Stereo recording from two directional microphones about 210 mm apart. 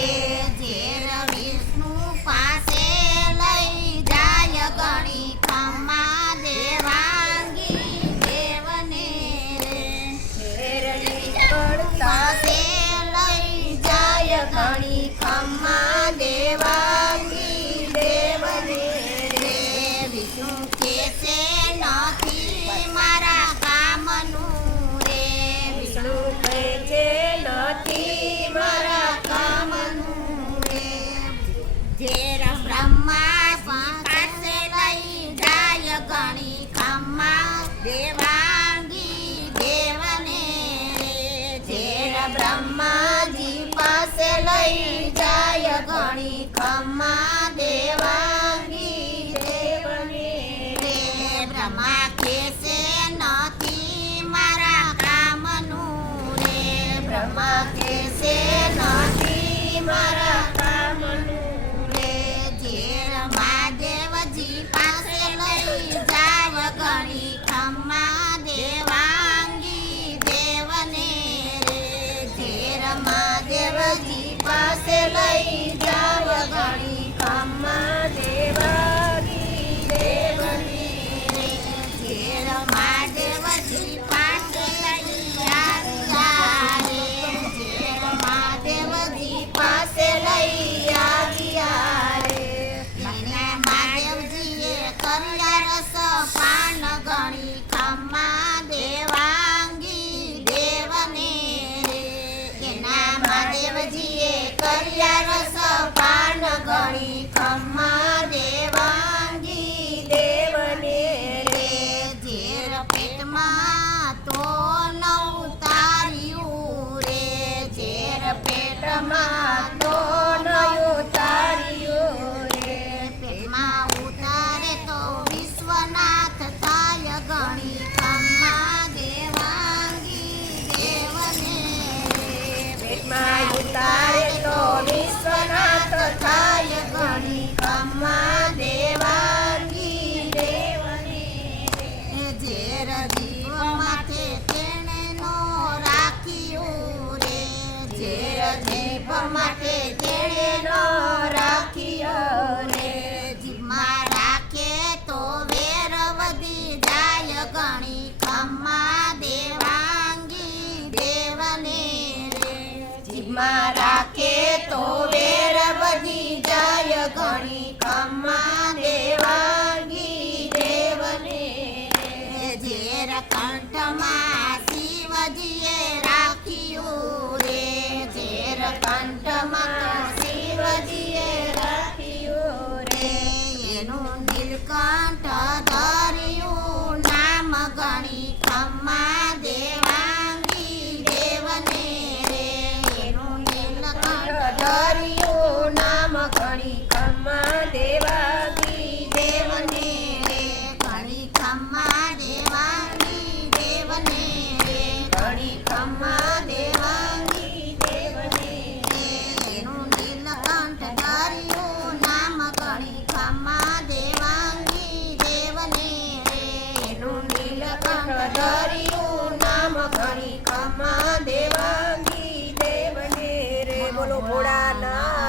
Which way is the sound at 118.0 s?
20° right (ahead or behind).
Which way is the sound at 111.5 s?
20° right (ahead or behind).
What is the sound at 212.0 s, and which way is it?
Hands, 15° right (ahead or behind).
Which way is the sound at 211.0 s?
15° right (ahead or behind).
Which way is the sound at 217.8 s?
20° right (ahead or behind).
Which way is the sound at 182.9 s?
20° right (ahead or behind).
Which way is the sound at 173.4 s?
15° right (ahead or behind).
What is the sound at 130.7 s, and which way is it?
Music, 20° right (ahead or behind).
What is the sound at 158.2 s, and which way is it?
Child singing, 15° right (ahead or behind).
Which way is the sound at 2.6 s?
20° right (ahead or behind).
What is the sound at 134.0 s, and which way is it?
Child singing, 15° right (ahead or behind).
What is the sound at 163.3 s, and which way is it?
Child singing, 20° right (ahead or behind).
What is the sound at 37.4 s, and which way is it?
Child singing, 20° right (ahead or behind).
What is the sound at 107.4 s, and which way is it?
Carnatic music, 15° right (ahead or behind).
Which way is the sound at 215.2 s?
15° right (ahead or behind).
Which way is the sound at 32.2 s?
5° right (ahead or behind).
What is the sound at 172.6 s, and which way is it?
Music, 20° right (ahead or behind).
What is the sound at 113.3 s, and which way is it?
Child singing, 15° right (ahead or behind).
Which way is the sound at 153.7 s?
15° right (ahead or behind).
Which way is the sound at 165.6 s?
20° right (ahead or behind).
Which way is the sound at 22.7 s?
15° right (ahead or behind).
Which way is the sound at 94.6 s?
20° right (ahead or behind).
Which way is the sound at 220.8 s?
15° right (ahead or behind).